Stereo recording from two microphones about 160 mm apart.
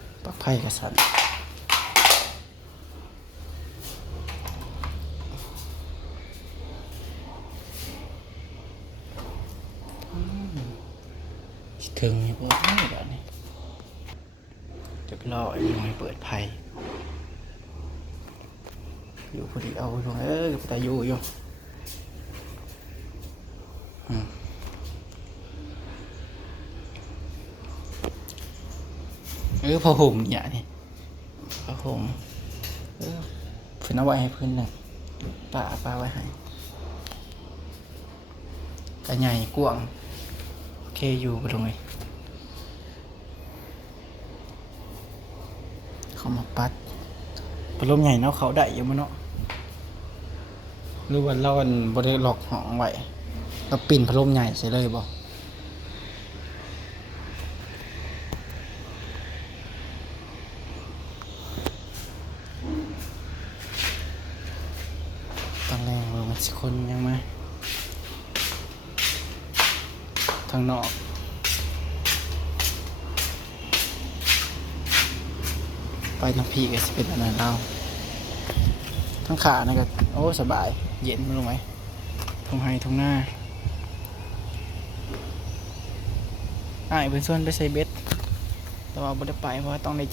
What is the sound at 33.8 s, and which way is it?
Speech, 25° right (ahead or behind).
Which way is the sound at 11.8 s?
55° right (ahead or behind).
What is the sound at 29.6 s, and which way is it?
Speech, 25° right (ahead or behind).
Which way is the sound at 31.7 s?
15° right (ahead or behind).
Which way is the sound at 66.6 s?
25° right (ahead or behind).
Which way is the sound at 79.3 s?
25° right (ahead or behind).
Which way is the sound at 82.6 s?
15° right (ahead or behind).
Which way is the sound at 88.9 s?
20° right (ahead or behind).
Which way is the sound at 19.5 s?
25° right (ahead or behind).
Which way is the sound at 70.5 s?
15° right (ahead or behind).